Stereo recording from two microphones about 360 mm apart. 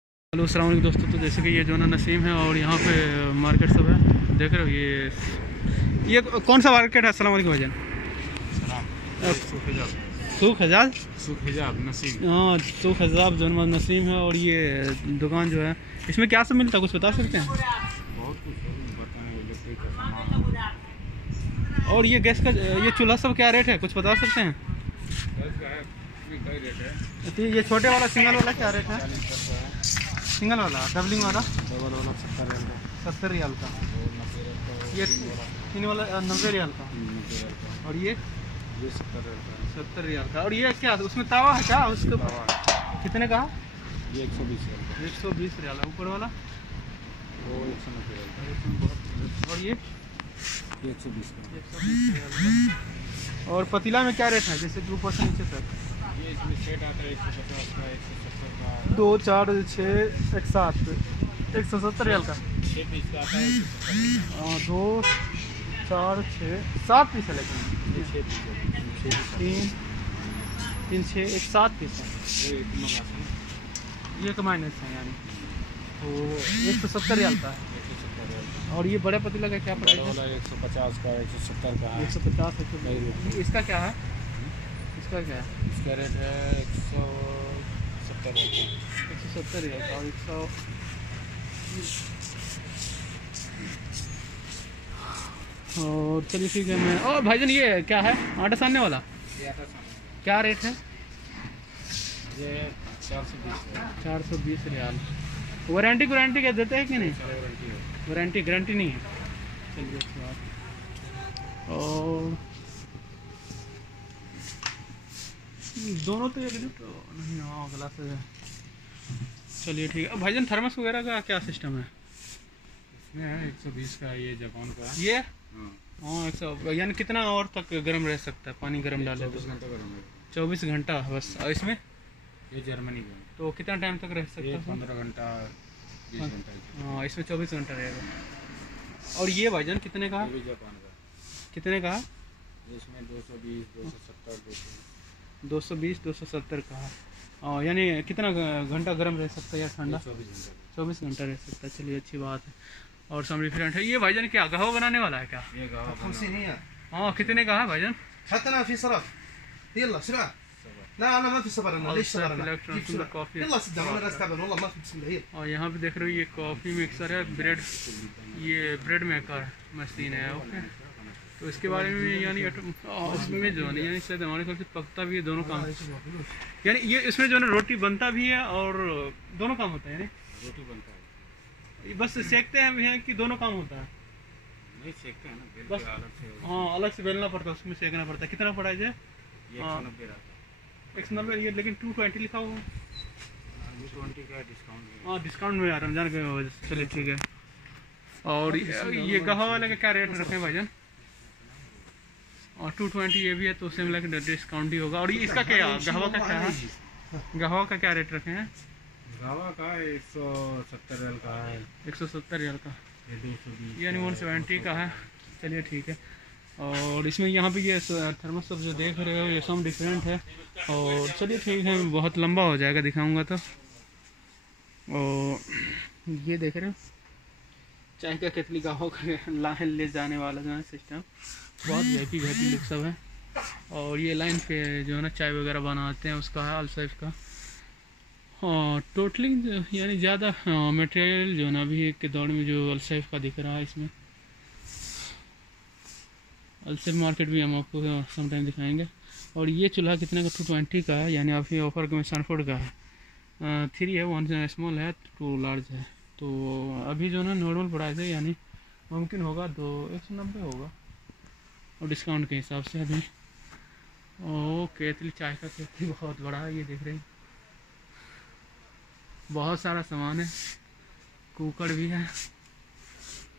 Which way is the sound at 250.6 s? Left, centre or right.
Right.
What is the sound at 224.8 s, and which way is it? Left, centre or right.
Speech, centre.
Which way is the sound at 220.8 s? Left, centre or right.
Centre.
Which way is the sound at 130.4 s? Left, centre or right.
Centre.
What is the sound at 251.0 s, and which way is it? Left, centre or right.
Speech, centre.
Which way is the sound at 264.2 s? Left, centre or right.
Centre.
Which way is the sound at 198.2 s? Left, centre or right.
Centre.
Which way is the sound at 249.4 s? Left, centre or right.
Right.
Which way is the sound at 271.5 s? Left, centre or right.
Centre.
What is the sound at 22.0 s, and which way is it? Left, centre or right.
Speech, centre.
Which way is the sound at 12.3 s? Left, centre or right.
Centre.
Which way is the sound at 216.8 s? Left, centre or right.
Centre.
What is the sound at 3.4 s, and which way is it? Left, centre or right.
Speech, left.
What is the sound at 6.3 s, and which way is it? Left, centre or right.
Speech, centre.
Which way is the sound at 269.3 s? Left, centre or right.
Centre.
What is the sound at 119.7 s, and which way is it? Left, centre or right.
Speech, centre.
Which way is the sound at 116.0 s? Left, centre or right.
Centre.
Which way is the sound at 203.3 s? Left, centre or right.
Centre.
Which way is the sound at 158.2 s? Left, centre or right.
Left.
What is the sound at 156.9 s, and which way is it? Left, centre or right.
Speech, centre.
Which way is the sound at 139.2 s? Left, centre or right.
Centre.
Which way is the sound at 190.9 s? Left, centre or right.
Centre.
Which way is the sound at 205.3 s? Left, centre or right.
Centre.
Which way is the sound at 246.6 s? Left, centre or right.
Centre.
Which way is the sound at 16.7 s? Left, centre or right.
Centre.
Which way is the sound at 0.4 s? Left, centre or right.
Centre.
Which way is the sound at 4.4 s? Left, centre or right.
Centre.